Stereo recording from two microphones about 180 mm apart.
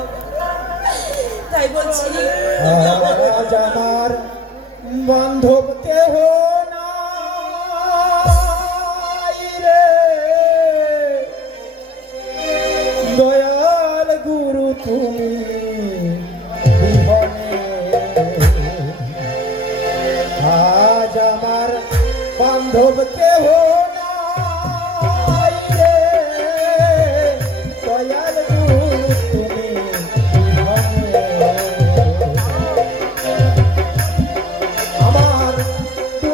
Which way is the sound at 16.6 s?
30° right (ahead or behind).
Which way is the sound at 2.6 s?
30° right (ahead or behind).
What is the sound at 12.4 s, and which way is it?
Music, 30° right (ahead or behind).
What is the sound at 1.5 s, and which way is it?
A woman's voice, 30° right (ahead or behind).